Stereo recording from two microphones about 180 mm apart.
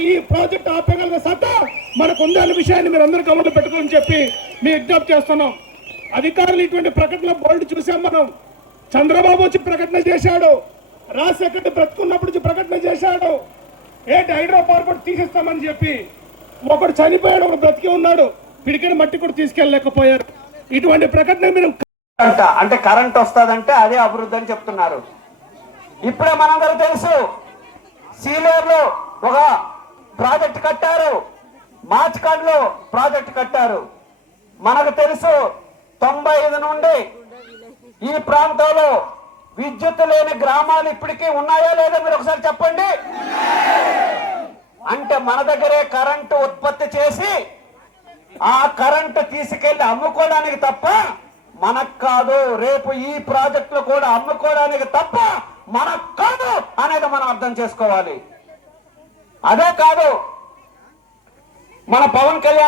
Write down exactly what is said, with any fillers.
ఈ ప్రాజెక్ట్ ఆపగలిగే సత్తా మనకు ఉందనే విషయాన్ని మీరు అందరూ గమనంలో పెట్టుకోని చెప్పి మీ విజ్ఞప్తి చేస్తున్నాం. అధికారులు ఇటువంటి ప్రకటన బోల్డ్ చూసాం మనం. చంద్రబాబు వచ్చి ప్రకటన చేశాడు, రాజశేఖర్ బ్రతుకున్నప్పుడు ప్రకటన చేశాడు, ఏంటి హైడ్రో పవర్ బోర్డు తీసేస్తామని చెప్పి. ఒకడు చనిపోయాడు, ఒకడు బ్రతికి ఉన్నాడు, పిడికిన మట్టి కూడా తీసుకెళ్ళలేకపోయారు. ఇటువంటి ప్రకటన మీరు అంటే కరెంట్ వస్తుందంటే అదే అభివృద్ధి అని చెప్తున్నారు. ఇప్పుడే మనందరూ తెలుసు, సీలేరులో ఒక ప్రాజెక్ట్ కట్టారు, మార్చ్కాడ్ లో ప్రాజెక్ట్ కట్టారు. మనకు తెలుసు తొంభై ఐదు నుండి ఈ ప్రాంతంలో విద్యుత్ లేని గ్రామాలు ఇప్పటికీ ఉన్నాయా లేదా మీరు ఒకసారి చెప్పండి. అంటే మన దగ్గరే కరెంటు ఉత్పత్తి చేసి ఆ కరెంటు తీసుకెళ్లి అమ్ముకోవడానికి తప్ప మనకు కాదు, రేపు ఈ ప్రాజెక్టులు కూడా అమ్ముకోవడానికి తప్ప మనకు కాదు అనేది మనం అర్థం చేసుకోవాలి. అదే కాదు మన పవన్ కళ్యాణ్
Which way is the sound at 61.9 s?
35° left (ahead or behind).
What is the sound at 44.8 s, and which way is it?
A man's voice, 25° left (ahead or behind).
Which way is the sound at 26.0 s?
20° left (ahead or behind).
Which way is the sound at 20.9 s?
70° right (ahead or behind).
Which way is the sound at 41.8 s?
25° left (ahead or behind).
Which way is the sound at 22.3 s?
15° left (ahead or behind).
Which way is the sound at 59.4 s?
25° left (ahead or behind).